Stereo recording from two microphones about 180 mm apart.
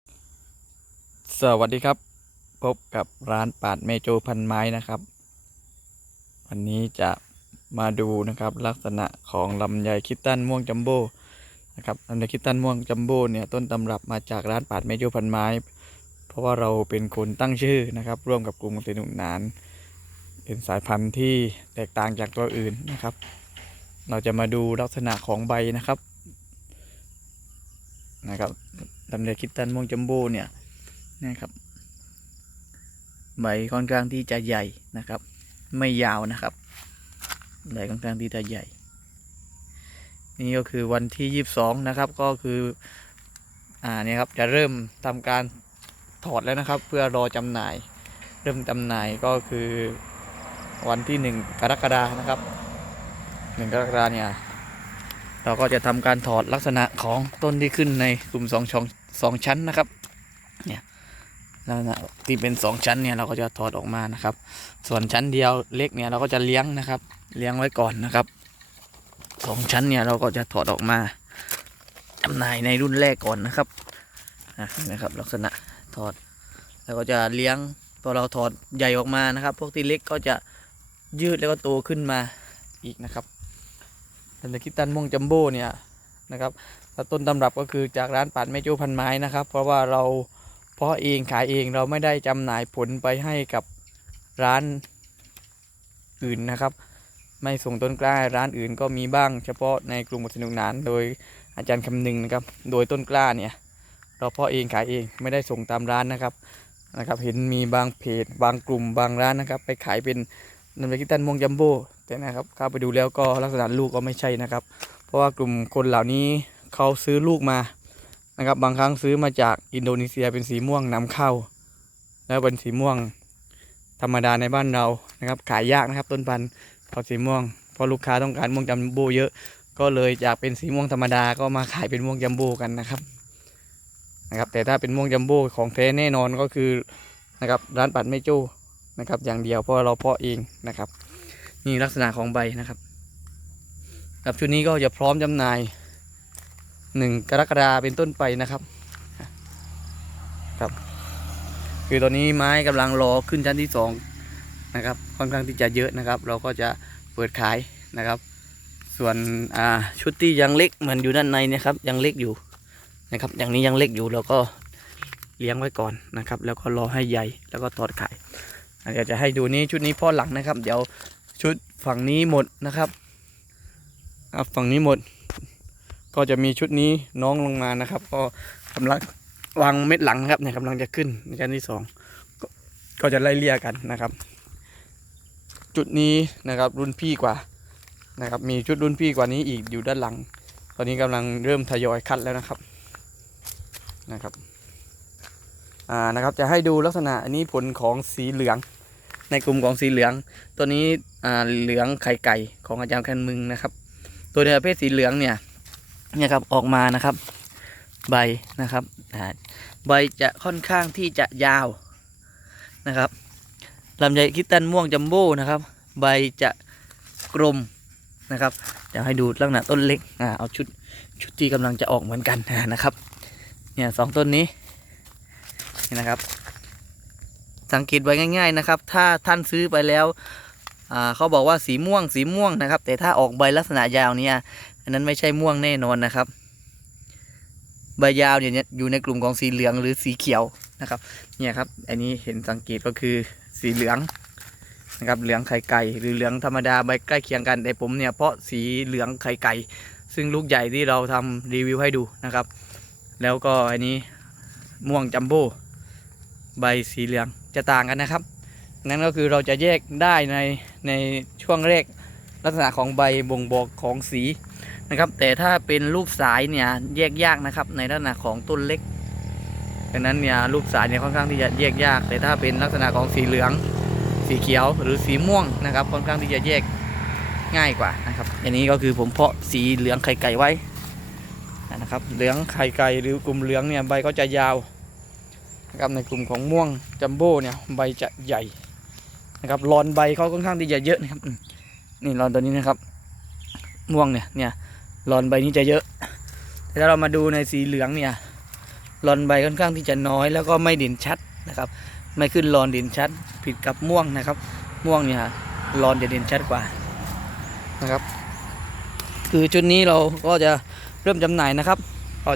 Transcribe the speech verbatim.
สวัสดีครับพบกับร้านปาดแม่โจพันไม้นะครับวันนี้จะมาดูนะครับลักษณะของลำไยคิดตันม่วงจัมโบ้นะครับลำไยคิดตันม่วงจัมโบ้เนี่ยต้นตำรับมาจากร้านปาดแม่โจพันไม้เพราะว่าเราเป็นคนตั้งชื่อนะครับร่วมกับกลุ่มเกษตรหนุนหนานเป็นสายพันธุ์ที่แตกต่างจากตัวอื่นนะครับเราจะมาดูลักษณะของใบนะครับนะครับลำไยคิดตันม่วงจัมโบ้เนี่ยนะครับใบค่อนข้างที่จะใหญ่นะครับไม่ยาวนะครับใบค่อนข้างที่จะใหญ่นี่ก็คือวันที่ยี่สิบสองนะครับก็คืออ่านี่ครับจะเริ่มทำการถอดแล้วนะครับเพื่อรอจำหน่ายเริ่มจำหน่ายก็คือวันที่หนึ่งกรกฎาคมนะครับหนึ่งกรกฎาคมเนี่ยเราก็จะทำการถอดลักษณะของต้นที่ขึ้นในกลุ่มสองช่องสองชั้นนะครับเนี่ยลักษณะที่เป็นสองชั้นเนี่ยเราก็จะถอดออกมานะครับส่วนชั้นเดียวเล็กเนี่ยเราก็จะเลี้ยงนะครับเลี้ยงไว้ก่อนนะครับสองชั้นเนี่ยเราก็จะถอดออกมาจำหน่ายในรุ่นแรกก่อนนะครับนะครับลักษณะถอดแล้วก็จะเลี้ยงพอเราถอดใหญ่ออกมานะครับพวกที่เล็กก็จะยืดแล้วก็โตขึ้นมาอีกนะครับลำไยคิดตันม่วงจัมโบ้เนี่ยนะครับต้นตำรับก็คือจากร้านปาดแม่โจพันไม้นะครับเพราะว่าเราเพาะเองขายเองเราไม่ได้จำหน่ายผลไปให้กับร้านอื่นนะครับไม่ส่งต้นกล้าร้านอื่นก็มีบ้างเฉพาะในกลุ่มเกษตรหนุนหนานโดยอาจารย์คำนึงนะครับโดยต้นกล้าเนี่ยเราเพาะเองขายเองไม่ได้ส่งตามร้านนะครับนะครับเห็นมีบางเพจบางกลุ่มบางร้านนะครับไปขายเป็นลำไยคิดตันม่วงจัมโบ้แต่นะครับเข้าไปดูแล้วก็ลักษณะลูกก็ไม่ใช่นะครับเพราะว่ากลุ่มคนเหล่านี้เขาซื้อลูกมานะครับบางครั้งซื้อมาจากอินโดนีเซียเป็นสีม่วงนำเข้าแล้วเป็นสีม่วงธรรมดาในบ้านเรานะครับขายยากนะครับต้นพันธุ์พอสีม่วงพอลูกค้าต้องการม่วงจัมโบ้เยอะก็เลยจากเป็นสีม่วงธรรมดาก็มาขายเป็นม่วงจัมโบ้กันนะครับนะครับแต่ถ้าเป็นม่วงจัมโบ้ของแท้แน่นอนก็คือนะครับร้านปาดแม่โจนะครับอย่างเดียวเพราะเราเพาะเองนะครับนี่ลักษณะของใบนะครับกับชุดนี้ก็จะพร้อมจำหน่ายหนึ่งกรกฎาคมเป็นต้นไปนะครับครับคือตอนนี้ไม้กำลังรอขึ้นชั้นที่สองนะครับค่อนข้างที่จะเยอะนะครับเราก็จะเปิดขายนะครับส่วนอ่าชุดที่ยังเล็กเหมือนอยู่ด้านในนะครับยังเล็กอยู่นะครับอย่างนี้ยังเล็กอยู่เราก็เลี้ยงไว้ก่อนนะครับแล้วก็รอให้ใหญ่แล้วก็ถอดขายเดี๋ยวจะให้ดูนี้ชุดนี้พ่อหลังนะครับเดี๋ยวชุดฝั่งนี้หมดนะครับ ครับฝั่งนี้หมดก็จะมีชุดนี้น้องลงมานะครับก็กำลังวางเม็ดหลังครับเนี่ยกำลังจะขึ้นในชั้นที่สองก็จะไล่เลี่ยกันนะครับจุดนี้นะครับรุ่นพี่กว่านะครับมีชุดรุ่นพี่กว่านี้อีกอยู่ด้านหลังตอนนี้กำลังเริ่มทยอยคัดแล้วนะครับนะครับอ่านะครับจะให้ดูลักษณะอันนี้ผลของสีเหลืองในกลุ่มของสีเหลืองตัวนี้อ่าเหลืองไข่ไก่ของอาจารย์แคนมึงนะครับตัวในประเภทสีเหลืองเนี่ยเนี่ยครับออกมานะครับใบนะครับใบจะค่อนข้างที่จะยาวนะครับลำไยคิดตันม่วงจัมโบ้นะครับใบจะกลมนะครับเดี๋ยวให้ดูลักษณะต้นเล็กอ่าเอาชุดชุดที่กำลังจะออกเหมือนกันนะครับเนี่ยสองต้นนี้นี่นะครับสังเกตไว้ง่ายๆนะครับถ้าท่านซื้อไปแล้วอ่าเขาบอกว่าสีม่วงสีม่วงนะครับแต่ถ้าออกใบลักษณะยาวเนี่ยอันนั้นไม่ใช่ม่วงแน่นอนนะครับใบยาวเนี่ยอยู่ในกลุ่มของสีเหลืองหรือสีเขียวนะครับเนี่ยครับอันนี้เห็นสังเกตก็คือสีเหลืองนะครับเหลืองไข่ไก่หรือเหลืองธรรมดาใบใกล้เคียงกันแต่ผมเนี่ยเพราะสีเหลืองไข่ไก่ซึ่งลูกใหญ่ที่เราทำรีวิวให้ดูนะครับแล้วก็อันนี้ม่วงจัมโบ้ใบสีเหลืองจะต่างกันนะครับนั่นก็คือเราจะแยกได้ในในช่วงแรกลักษณะของใบบ่งบอกของสีนะครับแต่ถ้าเป็นลูกสายเนี่ยแยกยากนะครับในลักษณะของต้นเล็กดังนั้นเนี่ยลูกสายเนี่ยค่อนข้างที่จะแยกยากแต่ถ้าเป็นลักษณะของสีเหลืองสีเขียวหรือสีม่วงนะครับค่อนข้างที่จะแยกง่ายกว่านะครับอันนี้ก็คือผมเพาะสีเหลืองไข่ไก่ไว้นะครับเหลืองไข่ไก่หรือกลุ่มเหลืองเนี่ยใบก็จะยาวนะครับในกลุ่มของม่วงจัมโบ้เนี่ยใบจะใหญ่นะครับรอนใบเขาค่อนข้างที่จะเยอะนะครับนี่รอนตัวนี้นะครับม่วงเนี่ยเนี่ยรอนใบนี้จะเยอะแต่ถ้าเรามาดูในสีเหลืองเนี่ยรอนใบค่อนข้างที่จะน้อยแล้วก็ไม่เด่นชัดนะครับไม่ขึ้นรอนเด่นชัดผิดกับม่วงนะครับม่วงเนี่ยรอนจะเด่นชัดกว่านะครับคือชุดนี้เราก็จะเริ่มจำหน่ายนะครับ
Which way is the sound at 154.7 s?
10° left (ahead or behind).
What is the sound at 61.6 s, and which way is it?
Speech, 15° right (ahead or behind).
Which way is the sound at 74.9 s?
5° left (ahead or behind).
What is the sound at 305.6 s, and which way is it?
Vehicle, 20° right (ahead or behind).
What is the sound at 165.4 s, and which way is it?
Speech, 5° left (ahead or behind).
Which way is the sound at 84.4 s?
5° left (ahead or behind).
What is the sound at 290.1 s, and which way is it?
A man's voice, 5° left (ahead or behind).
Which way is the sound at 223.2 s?
25° left (ahead or behind).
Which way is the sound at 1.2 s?
5° left (ahead or behind).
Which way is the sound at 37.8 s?
5° left (ahead or behind).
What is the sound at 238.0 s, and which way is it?
Speech, 5° left (ahead or behind).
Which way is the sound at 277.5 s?
5° left (ahead or behind).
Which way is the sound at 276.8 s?
65° left (ahead or behind).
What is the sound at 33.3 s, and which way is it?
Speech, 5° left (ahead or behind).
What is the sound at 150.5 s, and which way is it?
Speech, 5° left (ahead or behind).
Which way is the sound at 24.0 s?
5° left (ahead or behind).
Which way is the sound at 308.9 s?
5° right (ahead or behind).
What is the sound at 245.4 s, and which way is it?
Speech, 15° left (ahead or behind).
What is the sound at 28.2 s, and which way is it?
Speech, 5° left (ahead or behind).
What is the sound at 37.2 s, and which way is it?
Walk, 10° right (ahead or behind).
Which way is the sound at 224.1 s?
25° left (ahead or behind).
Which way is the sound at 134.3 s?
Centre (ahead or behind).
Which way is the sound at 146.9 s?
5° left (ahead or behind).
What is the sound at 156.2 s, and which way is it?
Speech, 10° left (ahead or behind).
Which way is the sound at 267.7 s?
10° left (ahead or behind).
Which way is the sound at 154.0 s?
80° left.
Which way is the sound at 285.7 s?
Centre (ahead or behind).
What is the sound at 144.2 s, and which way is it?
Speech, 5° left (ahead or behind).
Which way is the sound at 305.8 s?
Centre (ahead or behind).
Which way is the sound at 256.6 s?
Centre (ahead or behind).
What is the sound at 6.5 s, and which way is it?
Speech, 5° left (ahead or behind).